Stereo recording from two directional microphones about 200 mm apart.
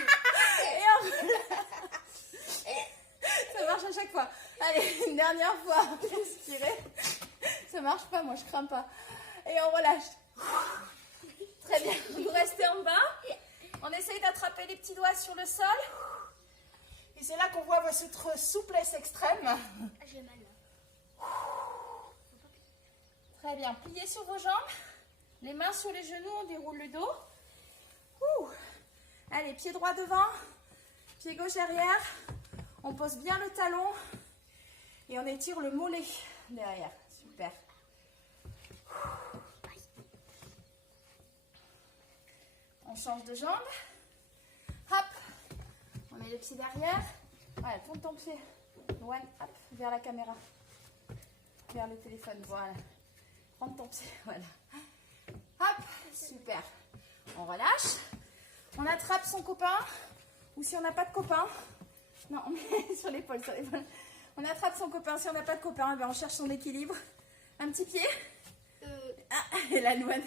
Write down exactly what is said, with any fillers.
Et, et ça marche à chaque fois. Allez, une dernière fois. Respirez. Ça marche pas, moi je crains pas. Et on relâche. Très bien. Vous restez en bas. On essaye d'attraper les petits doigts sur le sol. Et c'est là qu'on voit votre souplesse extrême. J'ai mal là. Très bien. Pliez sur vos jambes. Les mains sur les genoux, on déroule le dos. Ouh. Allez, pied droit devant. Pied gauche derrière. On pose bien le talon. Et on étire le mollet derrière. Super. On change de jambe. Hop. On met le pied derrière. Voilà, tourne ton pied. Ouais, hop, vers la caméra. Vers le téléphone, voilà. Prends ton pied, voilà. Hop, super. On relâche. On attrape son copain. Ou si on n'a pas de copain. Non, on met sur l'épaule, sur l'épaule. On attrape son copain. Si on n'a pas de copain, ben on cherche son équilibre. Un petit pied. Euh... Ah, et la Louane.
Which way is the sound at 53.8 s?
15° left (ahead or behind).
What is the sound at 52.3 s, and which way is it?
A woman's voice, 10° left (ahead or behind).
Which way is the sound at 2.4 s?
15° left (ahead or behind).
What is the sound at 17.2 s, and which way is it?
A woman's voice, 20° left (ahead or behind).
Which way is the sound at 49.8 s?
10° left (ahead or behind).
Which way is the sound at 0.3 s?
15° left (ahead or behind).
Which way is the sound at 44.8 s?
15° left (ahead or behind).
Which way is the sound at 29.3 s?
15° left (ahead or behind).